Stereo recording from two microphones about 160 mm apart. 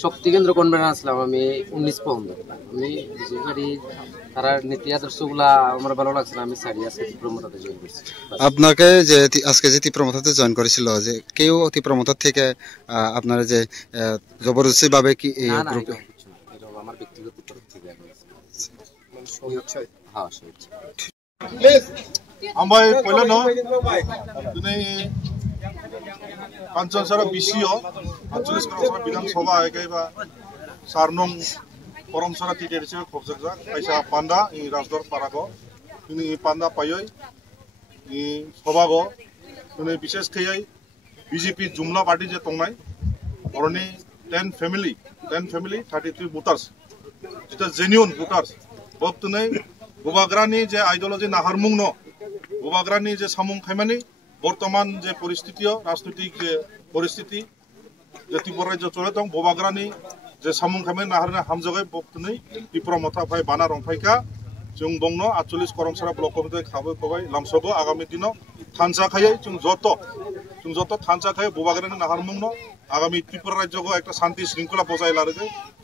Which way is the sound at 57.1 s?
15° right (ahead or behind).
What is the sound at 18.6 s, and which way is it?
Speech, centre (ahead or behind).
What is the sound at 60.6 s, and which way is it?
A man's voice, 5° right (ahead or behind).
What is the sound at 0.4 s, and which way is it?
A man's voice, 30° right (ahead or behind).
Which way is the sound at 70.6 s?
Centre (ahead or behind).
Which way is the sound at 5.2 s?
5° left (ahead or behind).